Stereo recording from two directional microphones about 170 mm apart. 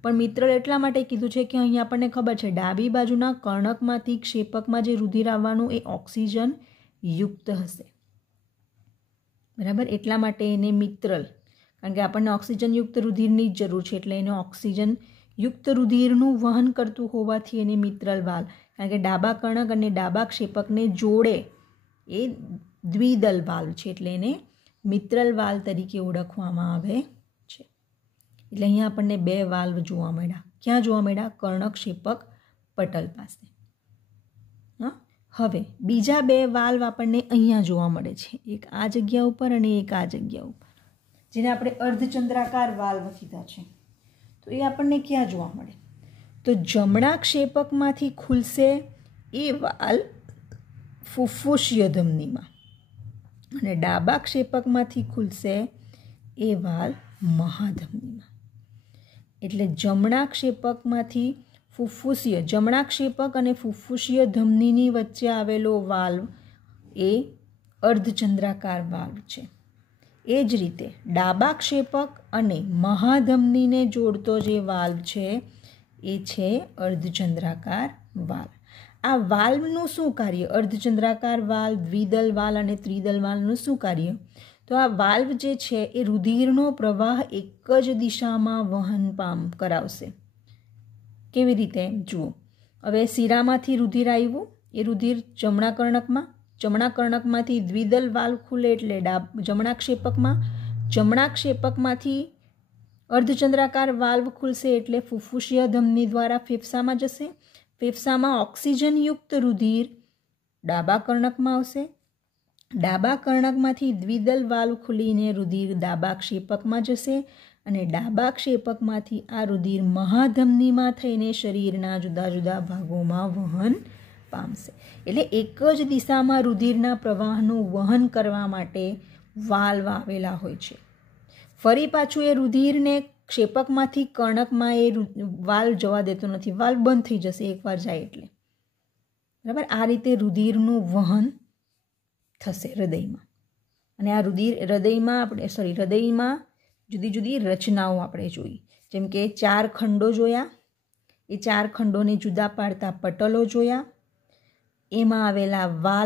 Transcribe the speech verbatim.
પણ મિત્ર એટલા માટે કીધું છે કે અહીં આપણને ખબર છે ડાબી બાજુના કર્ણકમાંથી ક્ષેપકમાં જે રુધિર આવવાનું એ ઓક્સિજન યુક્ત હશે, બરાબર. એટલા માટે એને મિત્રલ, કારણ કે આપણને ઓક્સિજન યુક્ત રુધિરની જ જરૂર છે એટલે એને ઓક્સિજન યુક્ત રુધિરનું વહન કરતું હોવાથી એને મિત્રલ વાલ્વ, કારણ કે ડાબા કર્ણક અને ડાબા ક્ષેપકને જોડે એ દ્વિદલ વાલ્વ છે એટલે એને મિત્રલ વાલ્વ તરીકે ઓળખવામાં આવે છે. એટલે અહીંયા આપણને બે વાલ્વ જોવા મળ્યા. ક્યાં જોવા મળ્યા? કર્ણક ક્ષેપક પટલ પાસે. હા, હવે બીજા બે વાલ્વ આપણને અહીંયા જોવા મળે છે, એક આ જગ્યા ઉપર અને એક આ જગ્યા ઉપર, જેને આપણે અર્ધચંદ્રાકાર વાલ્વ કીધા છે. તો એ આપણને ક્યાં જોવા મળે? તો જમણા ક્ષેપકમાંથી ખુલશે એ વાલ્વ ફુફ્ફુસીય ધમનીમાં અને ડાબા ક્ષેપકમાંથી ખુલશે એ વાલ્વ મહાધમનીમાં. એટલે જમણા ક્ષેપકમાંથી ફુફ્ફુસીય, જમણા ક્ષેપક અને ફુફ્ફુસીય ધમનીની વચ્ચે આવેલો વાલ્વ એ અર્ધચંદ્રાકાર વાલ્વ છે. એ જ રીતે ડાબા ક્ષેપક અને મહાધમનીને જોડતો જે વાલ્વ છે એ છે અર્ધચંદ્રાકાર વાલ્વ. આ વાલ્વનું શું કાર્ય? અર્ધચંદ્રાકાર વાલ્વ, દ્વિદલ વાલ્વ અને ત્રિદલ વાલ્વનું શું કાર્ય? તો આ વાલ્વ જે છે એ રુધિરનો પ્રવાહ એક જ દિશામાં વહન પામ કરાવશે. કેવી રીતે? જુઓ, હવે શિરામાંથી રુધિર આવ્યું, એ રુધિર જમણા કર્ણકમાં, જમણા કર્ણકમાંથી દ્વિદલ વાલ્વ ખુલે એટલે ડાબ જમણા ક્ષેપકમાં, જમણા ક્ષેપકમાંથી અર્ધચંદ્રાકાર વાલ્વ ખુલશે એટલે ફુફ્ફુસીય ધમની દ્વારા ફેફસામાં જશે. ફેફસામાં ઓક્સિજનયુક્ત રુધિર ડાબા કર્ણકમાં આવશે. ડાબા કર્ણકમાંથી દ્વિદલ વાલ્વ ખુલીને રુધિર ડાબા ક્ષેપકમાં જશે અને ડાબા ક્ષેપકમાંથી આ રુધિર મહાધમનીમાં થઈને શરીરના જુદા જુદા ભાગોમાં વહન પામશે. એટલે એક જ દિશામાં રુધિરના પ્રવાહનું વહન કરવા માટે વાલ્વ આવેલા હોય છે. ફરી પાછું એ રુધિરને ક્ષેપકમાંથી કર્ણકમાં એ વાલ્વ જવા દેતો નથી, વાલ્વ બંધ થઈ જશે એકવાર જાય એટલે, બરાબર. આ રીતે રુધિરનું વહન થશે હૃદયમાં અને આ રુધિર હૃદયમાં આપણે સોરી હૃદયમાં જુદી જુદી રચનાઓ આપણે જોઈ, જેમ કે ચાર ખંડો જોયા, એ ચાર ખંડોને જુદા પાડતા પટલો જોયા, એમાં આવેલા વાલ્વ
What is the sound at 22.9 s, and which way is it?
A woman's voice, 20° left (ahead or behind).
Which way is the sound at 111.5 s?
25° left (ahead or behind).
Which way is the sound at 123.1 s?
10° left (ahead or behind).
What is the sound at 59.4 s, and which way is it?
Speech, 25° left (ahead or behind).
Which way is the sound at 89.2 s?
25° left (ahead or behind).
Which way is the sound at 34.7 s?
35° left (ahead or behind).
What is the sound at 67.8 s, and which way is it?
Speech, 25° left (ahead or behind).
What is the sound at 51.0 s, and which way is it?
Speech, 25° left (ahead or behind).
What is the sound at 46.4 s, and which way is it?
Speech, 30° left (ahead or behind).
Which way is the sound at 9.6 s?
20° left (ahead or behind).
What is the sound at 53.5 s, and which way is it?
Speech, 25° left (ahead or behind).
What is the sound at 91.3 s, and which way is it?
A woman's voice, 25° left (ahead or behind).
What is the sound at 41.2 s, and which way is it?
Speech, 15° left (ahead or behind).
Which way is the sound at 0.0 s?
25° left (ahead or behind).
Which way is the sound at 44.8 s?
30° left (ahead or behind).